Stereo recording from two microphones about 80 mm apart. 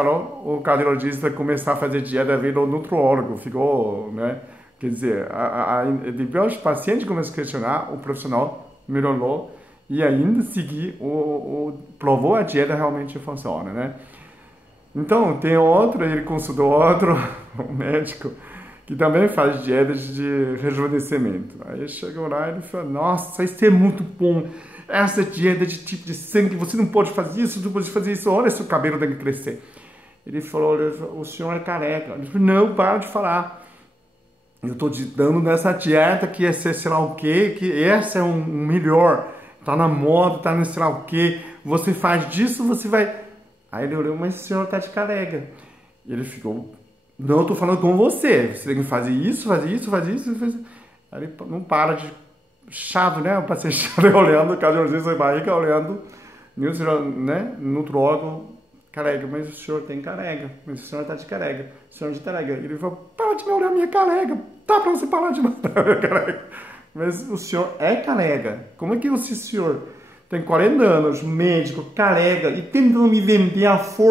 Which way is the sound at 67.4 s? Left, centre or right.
Right.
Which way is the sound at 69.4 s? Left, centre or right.
Right.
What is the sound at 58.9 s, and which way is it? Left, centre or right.
Speech, centre.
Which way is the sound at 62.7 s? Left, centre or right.
Right.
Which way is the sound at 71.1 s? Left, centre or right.
Right.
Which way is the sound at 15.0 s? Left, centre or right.
Right.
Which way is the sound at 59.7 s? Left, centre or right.
Right.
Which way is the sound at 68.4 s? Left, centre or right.
Centre.